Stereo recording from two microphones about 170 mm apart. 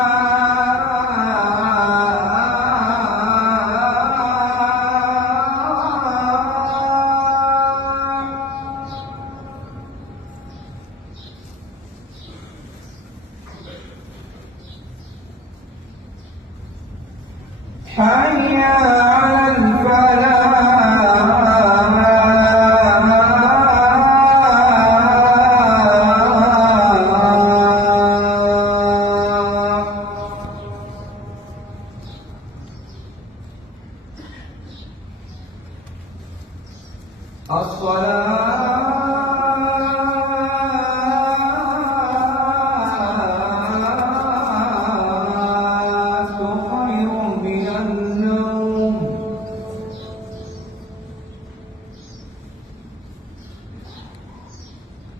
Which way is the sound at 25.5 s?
20° right (ahead or behind).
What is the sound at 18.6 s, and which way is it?
Music, 15° right (ahead or behind).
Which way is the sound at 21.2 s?
15° right (ahead or behind).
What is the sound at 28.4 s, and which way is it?
Mantra, 20° right (ahead or behind).